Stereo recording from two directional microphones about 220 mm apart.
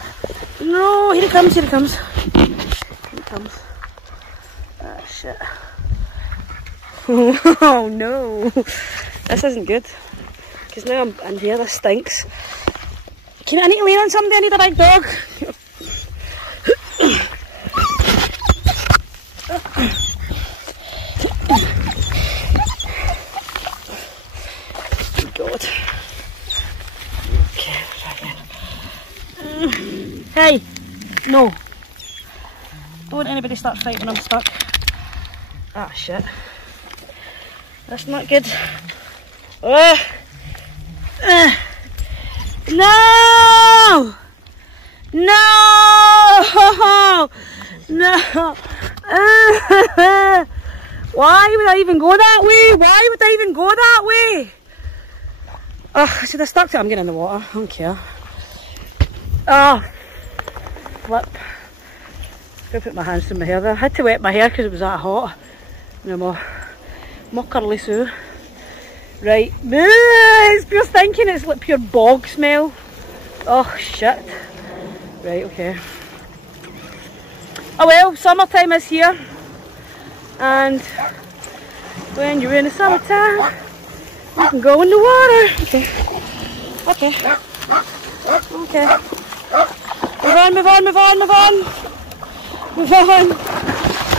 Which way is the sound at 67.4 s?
Centre (ahead or behind).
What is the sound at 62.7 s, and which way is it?
Speech, 5° right (ahead or behind).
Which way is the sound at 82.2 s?
5° right (ahead or behind).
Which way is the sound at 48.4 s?
Centre (ahead or behind).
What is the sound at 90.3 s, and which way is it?
Speech, 15° right (ahead or behind).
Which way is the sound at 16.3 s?
15° right (ahead or behind).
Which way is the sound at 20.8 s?
25° right (ahead or behind).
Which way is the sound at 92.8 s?
25° right (ahead or behind).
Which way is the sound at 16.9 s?
30° right (ahead or behind).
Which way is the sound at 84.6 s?
10° right (ahead or behind).